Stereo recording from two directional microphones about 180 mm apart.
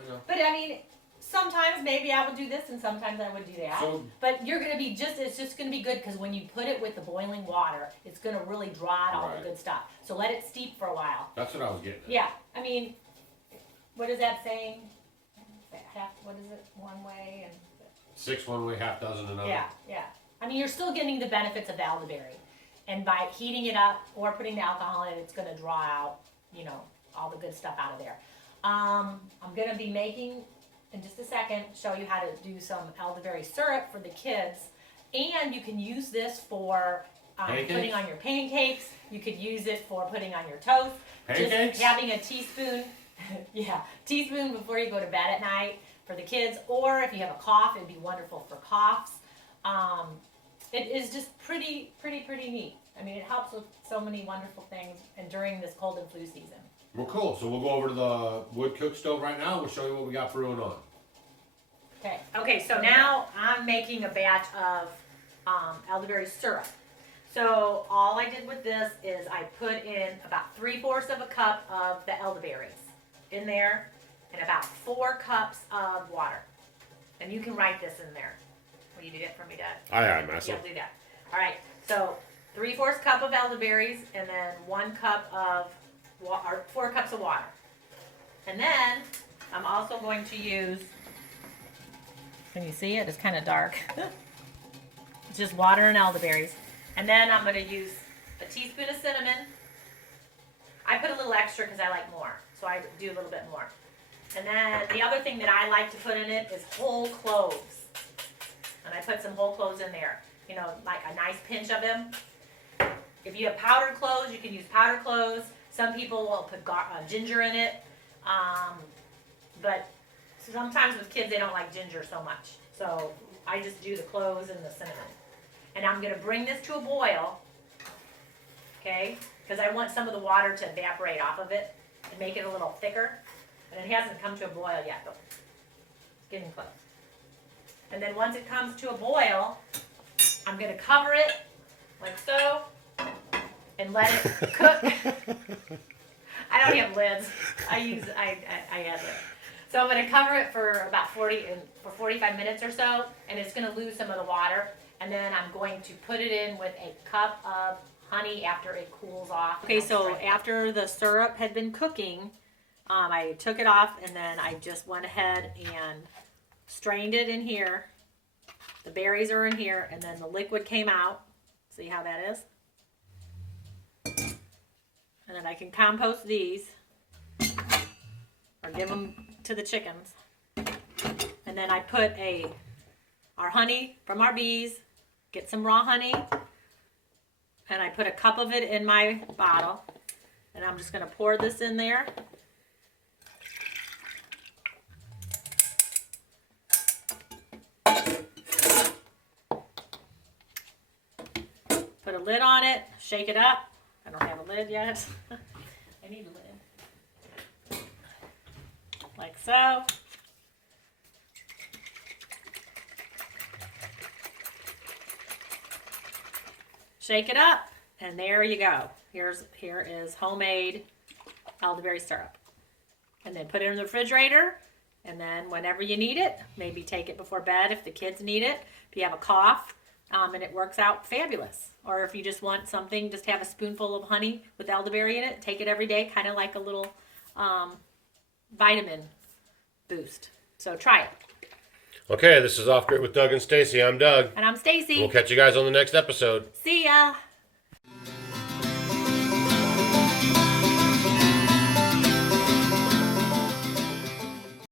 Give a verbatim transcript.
But I mean, sometimes maybe I would do this and sometimes I would do that. So, but you're going to be just, it's just going to be good because when you put it with the boiling water, it's going to really draw out all right. the good stuff. So let it steep for a while. That's what I was getting at. Yeah. I mean, what is that saying? Half, what is it? One way and... Six one way, half dozen another. Yeah, yeah. I mean, you're still getting the benefits of the elderberry. And by heating it up or putting the alcohol in it, it's going to draw out, you know, all the good stuff out of there. Um, I'm going to be making, in just a second, show you how to do some elderberry syrup for the kids. And you can use this for um, putting on your pancakes. You could use it for putting on your toast. Pancakes? Just having a teaspoon, yeah, teaspoon before you go to bed at night for the kids. Or if you have a cough, it'd be wonderful for coughs. Um, it is just pretty, pretty, pretty neat. I mean, it helps with so many wonderful things and during this cold and flu season. Well, cool. So we'll go over to the wood cook stove right now. We'll show you what we got brewing on. Okay. Okay, so now I'm making a batch of um, elderberry syrup. So all I did with this is I put in about three-fourths of a cup of the elderberries in there and about four cups of water. And you can write this in there. Will you do that for me, Dad? Aye, aye, Master. Yeah, do that. All right. So three-fourths cup of elderberries and then one cup of wa- or four cups of water. And then I'm also going to use, can you see it? It's kind of dark. It's just water and elderberries. And then I'm going to use a teaspoon of cinnamon. I put a little extra because I like more. So I do a little bit more. And then the other thing that I like to put in it is whole cloves. And I put some whole cloves in there. You know, like a nice pinch of them. If you have powdered cloves, you can use powdered cloves. Some people will put gar- uh, ginger in it. Um, but sometimes with kids, they don't like ginger so much. So I just do the cloves and the cinnamon. And I'm going to bring this to a boil, okay, because I want some of the water to evaporate off of it and make it a little thicker. And it hasn't come to a boil yet, but it's getting close. And then once it comes to a boil, I'm going to cover it like so and let it cook. I don't have lids. I use, I, I, I have it. So I'm going to cover it for about forty, for forty-five minutes or so, and it's going to lose some of the water. And then I'm going to put it in with a cup of honey after it cools off. Okay, so after the syrup had been cooking, um, I took it off and then I just went ahead and strained it in here. The berries are in here and then the liquid came out. See how that is? And then I can compost these or give them to the chickens. And then I put a our honey from our bees. Get some raw honey, and I put a cup of it in my bottle, and I'm just going to pour this in there. Put a lid on it, shake it up. I don't have a lid yet. I need a lid. Like so. Shake it up, and there you go. Here's here is homemade elderberry syrup. And then put it in the refrigerator, and then whenever you need it, maybe take it before bed if the kids need it. If you have a cough, um, and it works out fabulous. Or if you just want something, just have a spoonful of honey with elderberry in it. Take it every day, kind of like a little um, vitamin boost. So try it. Okay, this is Off Grid with Doug and Stacy. I'm Doug. And I'm Stacy. We'll catch you guys on the next episode. See ya.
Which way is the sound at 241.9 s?
Centre (ahead or behind).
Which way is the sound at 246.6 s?
40° left (ahead or behind).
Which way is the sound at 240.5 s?
40° left (ahead or behind).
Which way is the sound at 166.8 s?
45° left (ahead or behind).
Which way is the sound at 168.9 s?
45° left (ahead or behind).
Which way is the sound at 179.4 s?
40° left (ahead or behind).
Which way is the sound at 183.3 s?
45° left (ahead or behind).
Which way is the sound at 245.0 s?
5° left (ahead or behind).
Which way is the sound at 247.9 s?
Centre (ahead or behind).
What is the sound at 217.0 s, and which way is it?
Speech, 45° left (ahead or behind).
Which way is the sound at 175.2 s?
40° left (ahead or behind).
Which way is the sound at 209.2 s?
40° left (ahead or behind).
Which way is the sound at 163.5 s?
40° left (ahead or behind).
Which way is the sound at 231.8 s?
45° left (ahead or behind).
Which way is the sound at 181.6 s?
40° left (ahead or behind).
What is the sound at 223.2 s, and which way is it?
Speech, 45° left (ahead or behind).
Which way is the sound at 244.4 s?
40° left (ahead or behind).